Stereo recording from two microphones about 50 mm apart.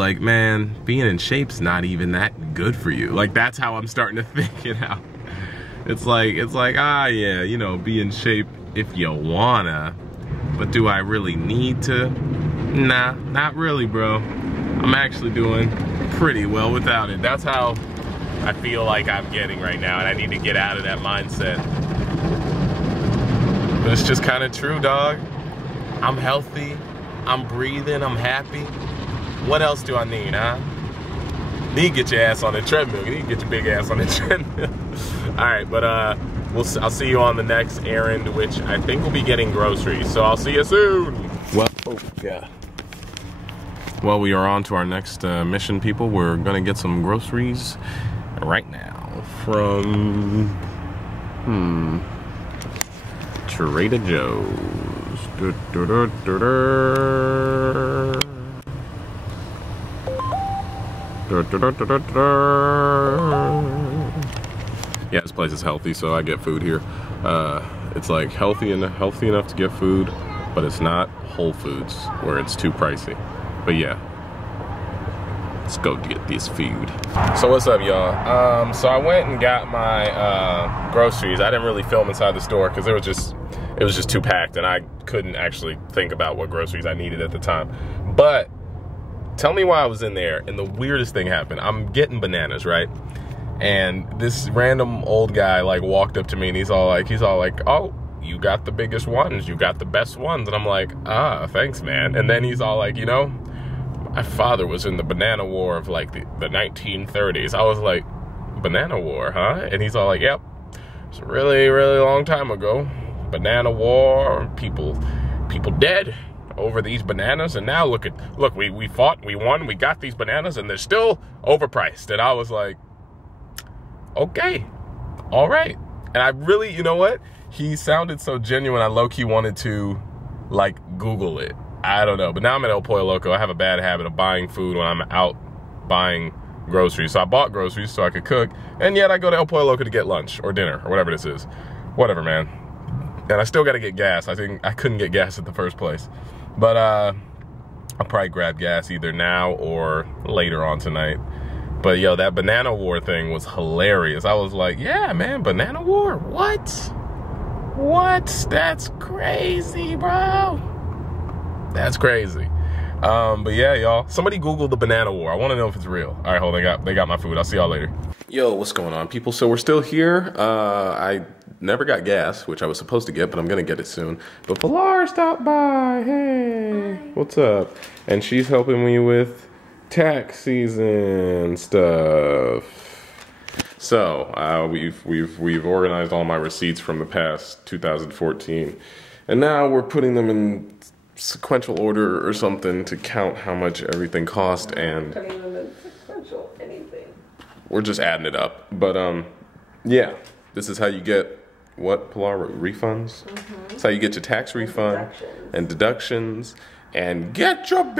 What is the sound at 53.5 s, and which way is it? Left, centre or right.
Speech, centre.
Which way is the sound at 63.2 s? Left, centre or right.
Centre.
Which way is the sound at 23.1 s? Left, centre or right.
Centre.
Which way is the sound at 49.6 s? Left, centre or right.
Centre.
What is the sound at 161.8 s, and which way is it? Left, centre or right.
Speech, centre.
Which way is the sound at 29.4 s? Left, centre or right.
Centre.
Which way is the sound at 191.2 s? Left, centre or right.
Centre.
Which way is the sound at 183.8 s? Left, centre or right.
Centre.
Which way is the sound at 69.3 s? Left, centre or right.
Centre.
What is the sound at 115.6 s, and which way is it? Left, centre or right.
Speech, centre.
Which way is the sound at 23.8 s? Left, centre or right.
Centre.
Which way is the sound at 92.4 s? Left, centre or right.
Centre.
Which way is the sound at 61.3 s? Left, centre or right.
Centre.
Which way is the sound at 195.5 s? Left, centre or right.
Centre.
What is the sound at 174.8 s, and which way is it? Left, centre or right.
Speech, centre.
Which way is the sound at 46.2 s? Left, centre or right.
Centre.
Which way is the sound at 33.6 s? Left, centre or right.
Centre.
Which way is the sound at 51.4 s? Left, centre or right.
Centre.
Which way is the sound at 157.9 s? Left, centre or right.
Centre.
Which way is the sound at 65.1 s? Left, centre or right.
Centre.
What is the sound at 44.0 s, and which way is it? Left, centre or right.
Speech, centre.